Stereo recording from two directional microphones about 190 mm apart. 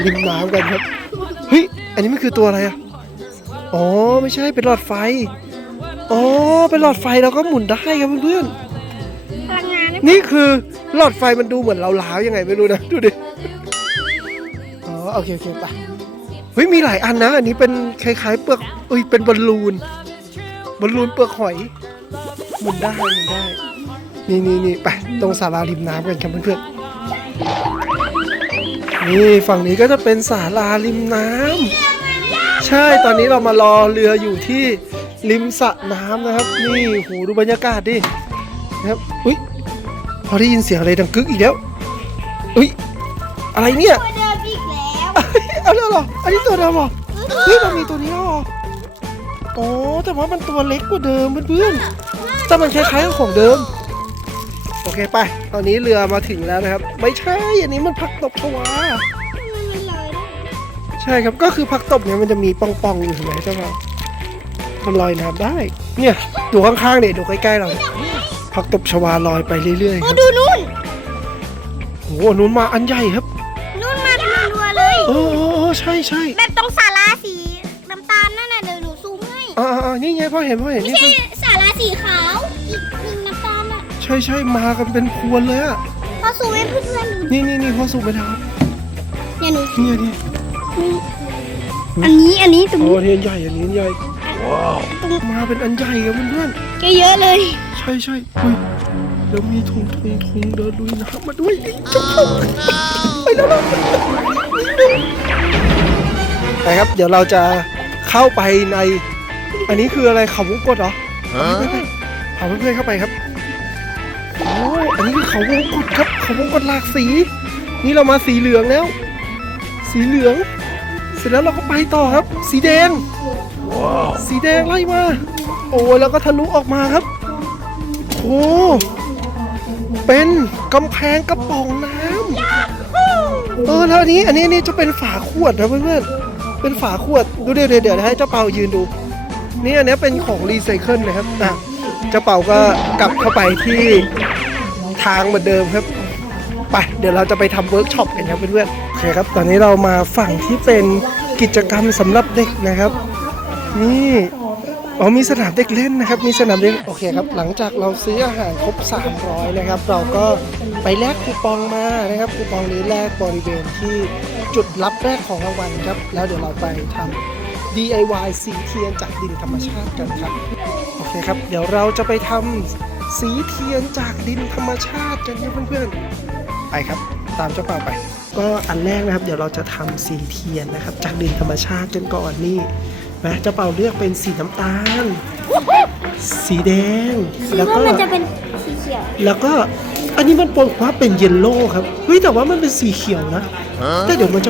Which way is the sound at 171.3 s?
5° right (ahead or behind).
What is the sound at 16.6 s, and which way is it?
Speech, 15° right (ahead or behind).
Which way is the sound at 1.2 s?
Centre (ahead or behind).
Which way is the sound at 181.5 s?
5° left (ahead or behind).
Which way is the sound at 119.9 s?
5° right (ahead or behind).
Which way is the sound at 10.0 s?
10° right (ahead or behind).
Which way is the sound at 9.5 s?
45° right (ahead or behind).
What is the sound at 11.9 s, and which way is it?
Music, 10° right (ahead or behind).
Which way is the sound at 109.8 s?
15° right (ahead or behind).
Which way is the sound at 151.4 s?
10° right (ahead or behind).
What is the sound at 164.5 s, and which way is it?
Speech, 5° right (ahead or behind).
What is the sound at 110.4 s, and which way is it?
Speech, centre (ahead or behind).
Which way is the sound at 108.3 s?
15° right (ahead or behind).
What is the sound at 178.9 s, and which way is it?
A woman's voice, 5° left (ahead or behind).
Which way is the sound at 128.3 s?
15° right (ahead or behind).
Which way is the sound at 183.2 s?
5° left (ahead or behind).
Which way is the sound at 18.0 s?
15° right (ahead or behind).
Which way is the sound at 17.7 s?
Centre (ahead or behind).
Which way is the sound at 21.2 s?
Centre (ahead or behind).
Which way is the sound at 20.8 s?
15° right (ahead or behind).